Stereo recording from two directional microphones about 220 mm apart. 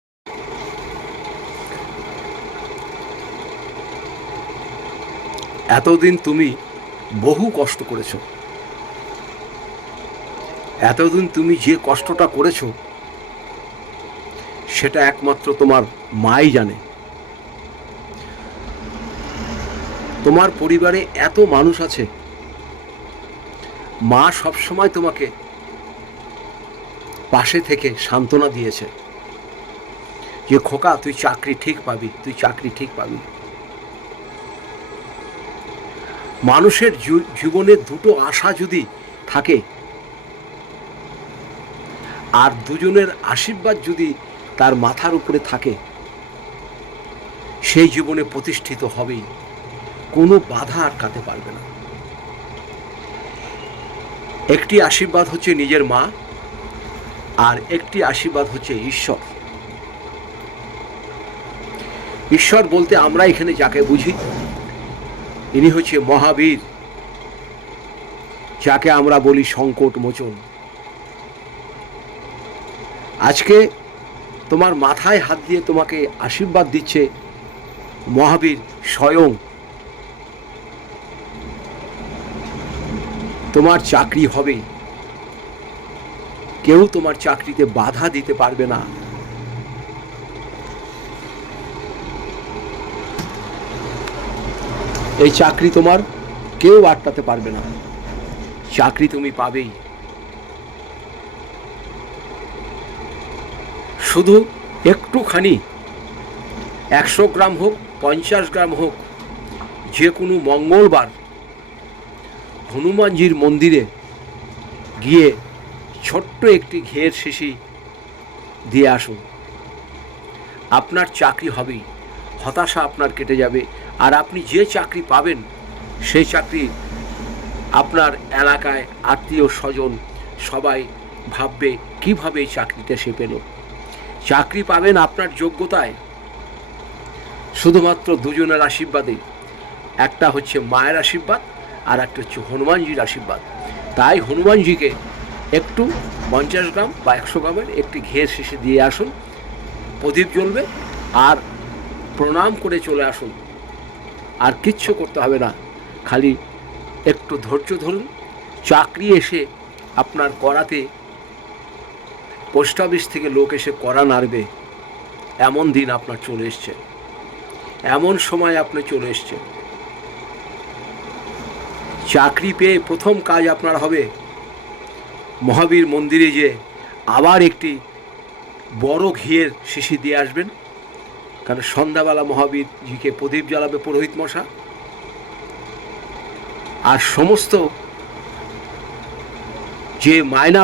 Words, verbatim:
এতদিন তুমি বহু কষ্ট করেছো, এতদিন তুমি যে কষ্টটা করেছো সেটা একমাত্র তোমার মাই জানে। তোমার পরিবারে এত মানুষ আছে, মা সবসময় তোমাকে পাশে থেকে সান্ত্বনা দিয়েছে যে খোকা তুই চাকরি ঠিক পাবি, তুই চাকরি ঠিক পাবি। মানুষের জীবনে দুটো আশা যদি থাকে আর দুজনের আশীর্বাদ যদি তার মাথার উপরে থাকে, সেই জীবনে প্রতিষ্ঠিত হবেই, কোনো বাধা আটকাতে পারবে না। একটি আশীর্বাদ হচ্ছে নিজের মা, আর একটি আশীর্বাদ হচ্ছে ঈশ্বর। ঈশ্বর বলতে আমরা এখানে যাকে বুঝি, ইনি হচ্ছে মহাবীর, যাকে আমরা বলি সংকট মোচন। আজকে তোমার মাথায় হাত দিয়ে তোমাকে আশীর্বাদ দিচ্ছে মহাবীর স্বয়ং। তোমার চাকরি হবে, কেউ তোমার চাকরিতে বাধা দিতে পারবে না। এই চাকরি তোমার কেউ আটকাতে পারবে না, চাকরি তুমি পাবেই। শুধু একটুখানি একশো গ্রাম হোক, পঞ্চাশ গ্রাম হোক, যে কোনো মঙ্গলবার হনুমানজির মন্দিরে গিয়ে ছোট্ট একটি ঘের শিশি দিয়ে আসুন, আপনার চাকরি হবেই। হতাশা আপনার কেটে যাবে, আর আপনি যে চাকরি পাবেন সেই চাকরি আপনার এলাকায় আত্মীয় স্বজন সবাই ভাববে কিভাবে এই চাকরিটা সে পেল। চাকরি পাবেন আপনার যোগ্যতায়, শুধুমাত্র দুজনের আশীর্বাদে। একটা হচ্ছে মায়ের আশীর্বাদ, আর একটা হচ্ছে হনুমানজির আশীর্বাদ। তাই হনুমানজিকে একটু পঞ্চাশ গ্রাম বা একশো গ্রামের একটি ঘের শেষে দিয়ে আসুন, প্রদীপ জ্বলবে, আর প্রণাম করে চলে আসুন। আর কিচ্ছু করতে হবে না, খালি একটু ধৈর্য ধরুন। চাকরি এসে আপনার করাতে পোস্ট অফিস থেকে লোক এসে করা নাড়বে, এমন দিন আপনার চলে এসছে, এমন সময় আপনি চলে এসছে। চাকরি পেয়ে প্রথম কাজ আপনার হবে মহাবীর মন্দিরে যে আবার একটি বড় ঘিয়ের শিশি দিয়ে আসবেন, কারণ সন্ধ্যাবেলা মহাবীরজিকে প্রদীপ জ্বালাবে পুরোহিত মশা। আর সমস্ত যে মায়না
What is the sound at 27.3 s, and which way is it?
A man's voice, 45° right (ahead or behind).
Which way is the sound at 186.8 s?
45° right (ahead or behind).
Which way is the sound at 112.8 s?
55° right (ahead or behind).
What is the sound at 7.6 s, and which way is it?
Speech, 40° right (ahead or behind).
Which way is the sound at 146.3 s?
55° right (ahead or behind).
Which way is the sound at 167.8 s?
60° right (ahead or behind).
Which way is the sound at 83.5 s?
40° right (ahead or behind).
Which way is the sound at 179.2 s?
65° right (ahead or behind).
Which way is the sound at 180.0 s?
55° right (ahead or behind).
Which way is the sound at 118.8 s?
45° right (ahead or behind).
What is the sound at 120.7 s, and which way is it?
Speech, 55° right (ahead or behind).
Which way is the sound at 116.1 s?
60° right (ahead or behind).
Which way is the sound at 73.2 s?
45° right (ahead or behind).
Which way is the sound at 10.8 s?
45° right (ahead or behind).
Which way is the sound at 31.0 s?
45° right (ahead or behind).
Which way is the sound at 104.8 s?
55° right (ahead or behind).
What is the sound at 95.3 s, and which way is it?
Speech, 35° right (ahead or behind).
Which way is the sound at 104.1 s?
45° right (ahead or behind).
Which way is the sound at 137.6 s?
40° right (ahead or behind).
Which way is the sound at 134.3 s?
60° right (ahead or behind).